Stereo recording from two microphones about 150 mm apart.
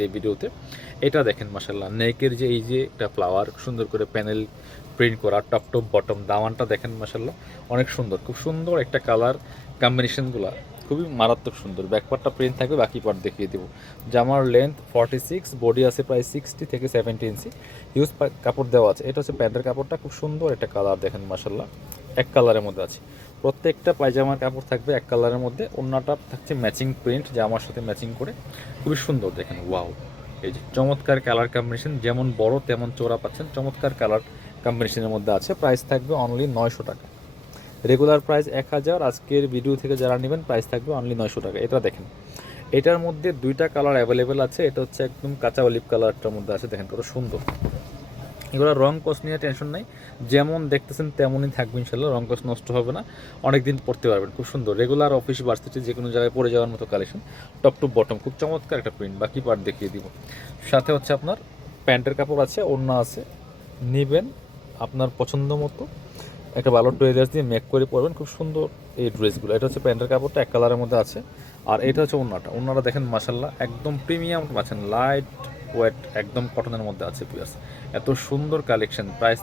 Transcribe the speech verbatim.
এই ভিডিওতে। এটা দেখেন মাশাআল্লাহ, নেকের যে এই যে একটা ফ্লাওয়ার সুন্দর করে প্যানেল প্রিন্ট করা, টপ টপ বটম, দামানটা দেখেন মাশাআল্লাহ অনেক সুন্দর, খুব সুন্দর একটা কালার কম্বিনেশনগুলো খুবই মারাত্মক সুন্দর। ব্যাকপার্টটা প্রিন্ট থাকবে, বাকি পার্ট দেখিয়ে দেবো। জামার লেন্থ ফর্টি সিক্স, বডি আছে প্রায় সিক্সটি থেকে সেভেন্টি ইঞ্চি, ইউজ কাপড় দেওয়া আছে। এটা হচ্ছে প্যান্টের কাপড়টা, খুব সুন্দর একটা কালার দেখেন মাশাআল্লাহ, এক কালারের মধ্যে আছে। প্রত্যেকটা পায়জামার কাপড় থাকবে এক কালারের মধ্যে, ওড়নাটা থাকছে ম্যাচিং প্রিন্ট জামার সাথে ম্যাচিং করে, খুবই সুন্দর দেখেন। ওয়াও, এই যে চমৎকার কালার কম্বিনেশন, যেমন বড় তেমন চওড়া পাচ্ছেন, চমৎকার কালার কম্বিনেশনের মধ্যে আছে। প্রাইস থাকবে অনলি নয়শো টাকা, রেগুলার প্রাইস এক হাজার, আজকের ভিডিও থেকে যারা নেবেন প্রাইস থাকবে অনলি নয়শো টাকা। এটা দেখেন, এটার মধ্যে দুইটা কালার অ্যাভেলেবেল আছে। এটা হচ্ছে একদম কাঁচা অলিভ কালারটার মধ্যে আছে, দেখেন কত সুন্দর। এগুলো রং কস্ট নিয়ে টেনশন নাই, যেমন দেখতেছেন তেমনই থাকবে ইনশাল্লাহ, রং কস্ট নষ্ট হবে না, অনেক দিন পরতে পারবেন, খুব সুন্দর। রেগুলার অফিস ভার্সিটি যে কোনো জায়গায় পরে যাওয়ার মতো কালেকশন, টপ টু বটম, খুব চমৎকার একটা প্রিন্ট। বাকি পার্ট দেখিয়ে দিব। সাথে হচ্ছে আপনার প্যান্টের কাপড় আছে, ওড়না আছে, নেবেন আপনার পছন্দ মতো, একটা ভালো টুয়েলার্স দিয়ে মেক করে পরবেন, খুব সুন্দর এই ড্রেসগুলো। এটা হচ্ছে প্যান্টের কাপড়টা এক কালারের মধ্যে আছে, আর এটা হচ্ছে ওড়নাটা। ওড়নাটা দেখেন মাশাআল্লাহ একদম প্রিমিয়াম পাচ্ছেন, লাইট ওয়েট একদম কটনের মধ্যে আছে। প্লাস এত সুন্দর কালেকশন, প্রাইস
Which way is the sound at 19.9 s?
15° left (ahead or behind).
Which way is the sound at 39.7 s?
15° left (ahead or behind).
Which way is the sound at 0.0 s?
10° left (ahead or behind).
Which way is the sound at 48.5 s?
15° left (ahead or behind).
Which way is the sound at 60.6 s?
10° left (ahead or behind).